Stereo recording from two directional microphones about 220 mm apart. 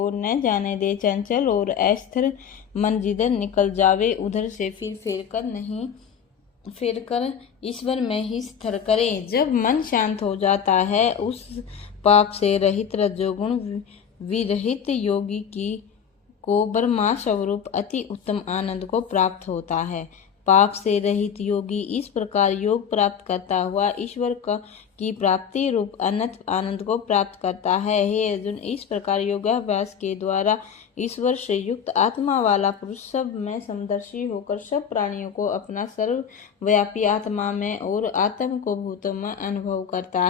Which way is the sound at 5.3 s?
35° left (ahead or behind).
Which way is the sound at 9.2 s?
45° left (ahead or behind).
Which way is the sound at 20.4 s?
35° left (ahead or behind).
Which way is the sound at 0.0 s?
40° left (ahead or behind).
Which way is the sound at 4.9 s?
15° left (ahead or behind).